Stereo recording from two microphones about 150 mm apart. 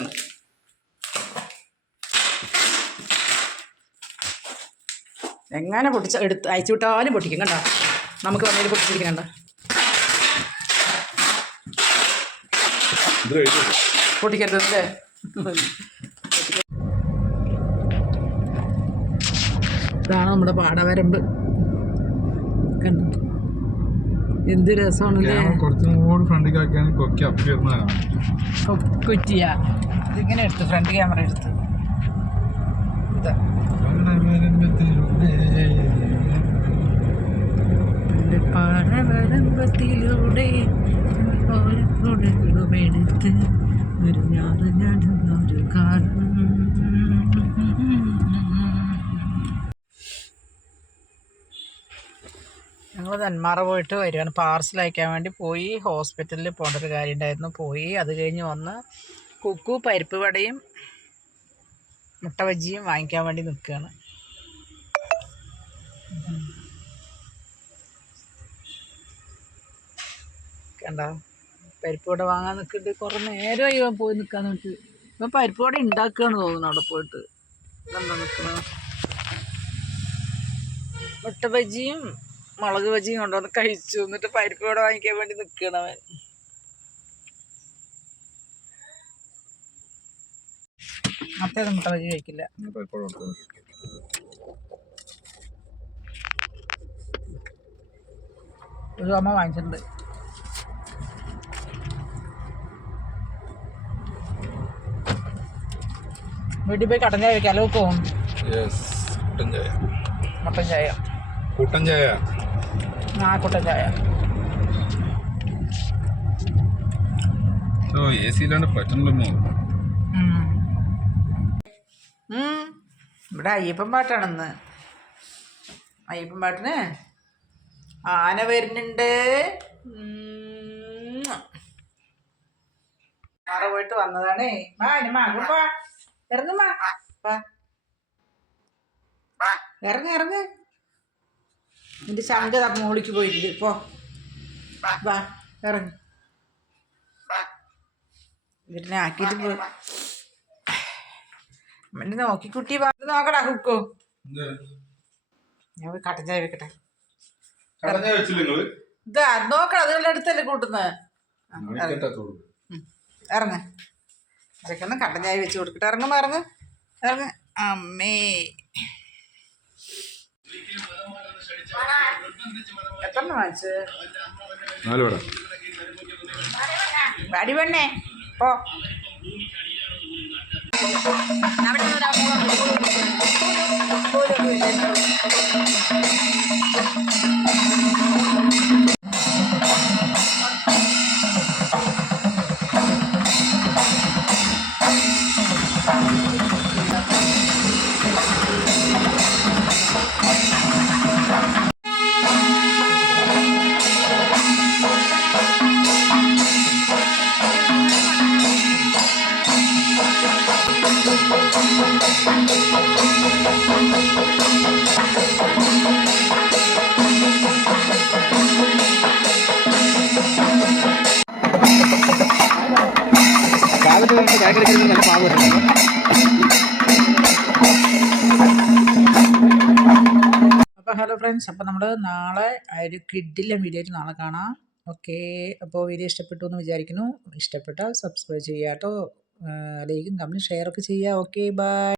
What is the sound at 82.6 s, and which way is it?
Speech, 10° left (ahead or behind).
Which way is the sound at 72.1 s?
5° right (ahead or behind).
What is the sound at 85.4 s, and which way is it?
Speech, 35° left (ahead or behind).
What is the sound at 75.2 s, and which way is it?
Speech, 40° left (ahead or behind).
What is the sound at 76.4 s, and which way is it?
Speech, 25° left (ahead or behind).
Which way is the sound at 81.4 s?
5° left (ahead or behind).